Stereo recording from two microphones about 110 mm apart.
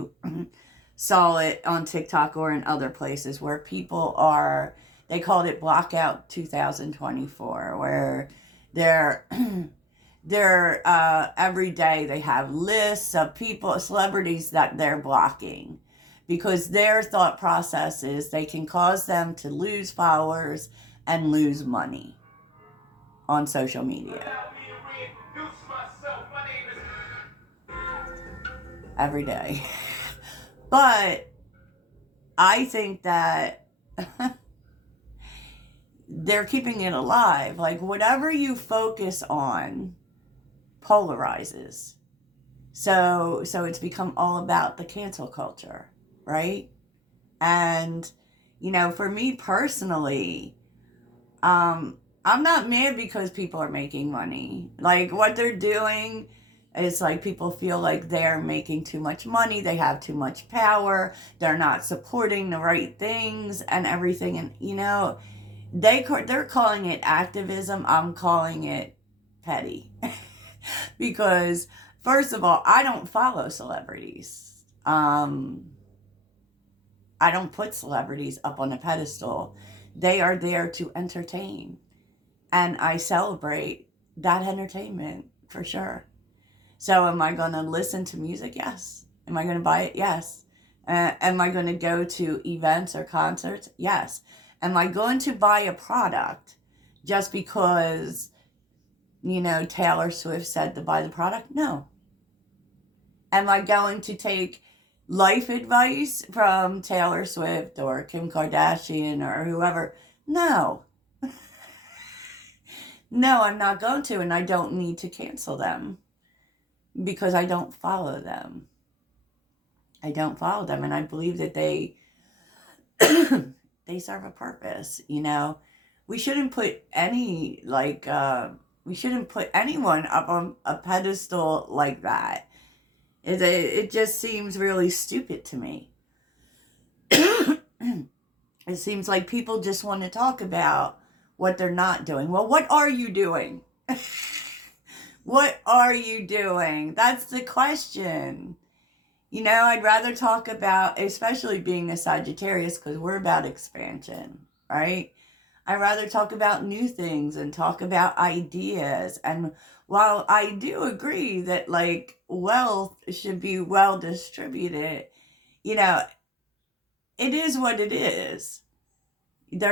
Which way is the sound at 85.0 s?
35° right (ahead or behind).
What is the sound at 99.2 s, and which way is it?
Speech, 35° right (ahead or behind).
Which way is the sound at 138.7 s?
25° right (ahead or behind).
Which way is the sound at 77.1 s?
35° right (ahead or behind).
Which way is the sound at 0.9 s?
30° right (ahead or behind).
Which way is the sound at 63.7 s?
35° right (ahead or behind).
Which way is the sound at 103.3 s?
35° right (ahead or behind).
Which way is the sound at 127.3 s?
40° right (ahead or behind).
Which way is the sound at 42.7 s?
35° right (ahead or behind).